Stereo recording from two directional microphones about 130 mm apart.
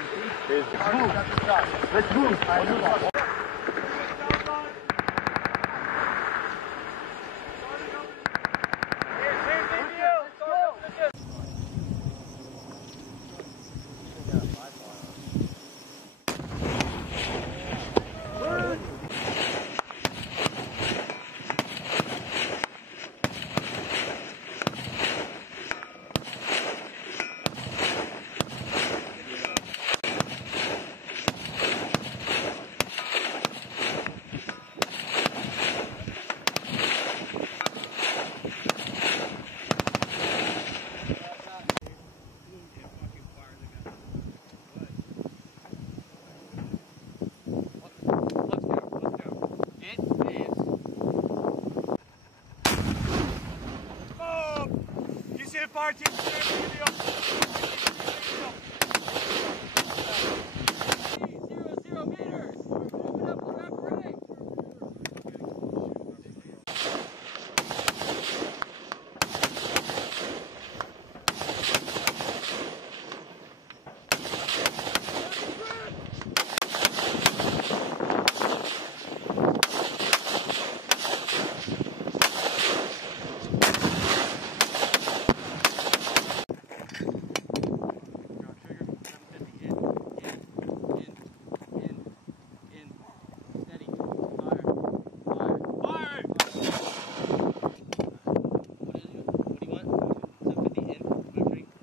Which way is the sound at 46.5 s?
20° left (ahead or behind).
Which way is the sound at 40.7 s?
20° left (ahead or behind).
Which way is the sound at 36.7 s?
20° left (ahead or behind).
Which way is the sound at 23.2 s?
15° left (ahead or behind).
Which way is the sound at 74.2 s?
30° right (ahead or behind).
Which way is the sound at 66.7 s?
35° right (ahead or behind).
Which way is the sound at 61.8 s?
Centre (ahead or behind).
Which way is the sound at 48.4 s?
45° left (ahead or behind).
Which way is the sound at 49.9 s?
60° left (ahead or behind).